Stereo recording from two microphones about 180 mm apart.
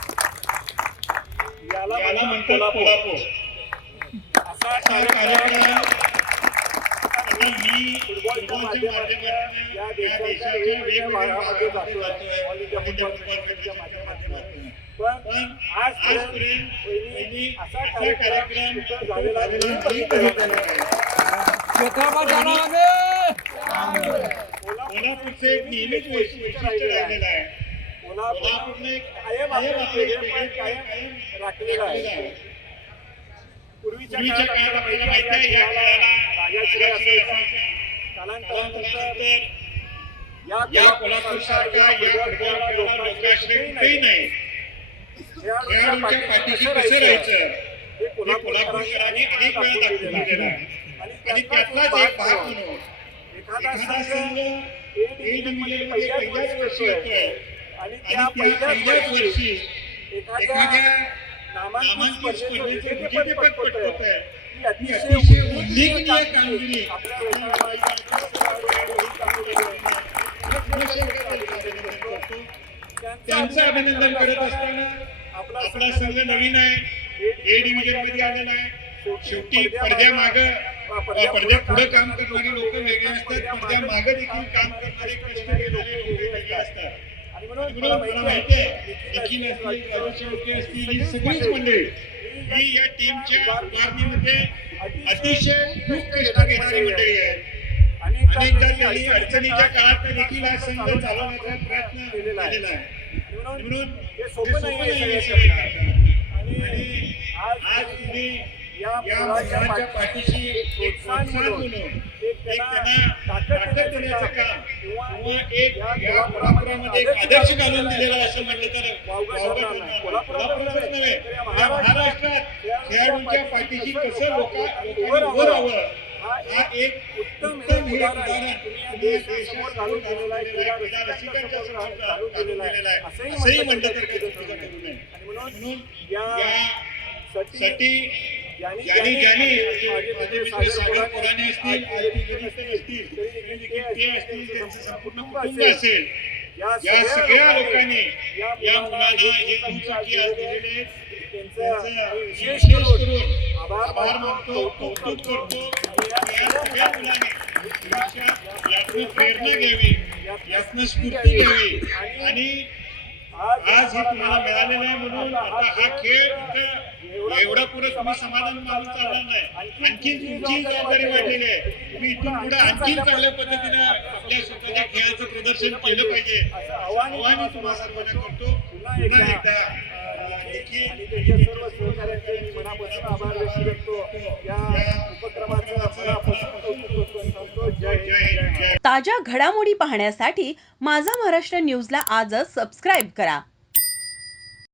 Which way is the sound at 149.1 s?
45° left (ahead or behind).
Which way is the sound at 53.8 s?
45° left (ahead or behind).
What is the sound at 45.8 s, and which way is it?
A man's voice, 45° left (ahead or behind).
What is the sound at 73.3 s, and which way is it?
A man's voice, 45° left (ahead or behind).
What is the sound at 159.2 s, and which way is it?
A man's voice, 45° left (ahead or behind).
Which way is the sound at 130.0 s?
45° left (ahead or behind).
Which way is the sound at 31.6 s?
45° left (ahead or behind).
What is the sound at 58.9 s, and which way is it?
A man's voice, 45° left (ahead or behind).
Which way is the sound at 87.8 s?
45° left (ahead or behind).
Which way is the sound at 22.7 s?
60° right (ahead or behind).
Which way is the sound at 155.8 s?
70° right (ahead or behind).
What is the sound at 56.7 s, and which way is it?
A man's voice, 45° left (ahead or behind).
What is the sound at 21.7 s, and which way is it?
Speech, 60° right (ahead or behind).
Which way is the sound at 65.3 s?
45° left (ahead or behind).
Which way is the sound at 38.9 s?
45° left (ahead or behind).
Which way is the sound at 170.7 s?
45° left (ahead or behind).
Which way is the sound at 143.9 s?
45° left (ahead or behind).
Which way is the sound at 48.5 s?
45° left (ahead or behind).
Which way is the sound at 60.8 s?
45° left (ahead or behind).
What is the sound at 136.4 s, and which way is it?
A man's voice, 45° left (ahead or behind).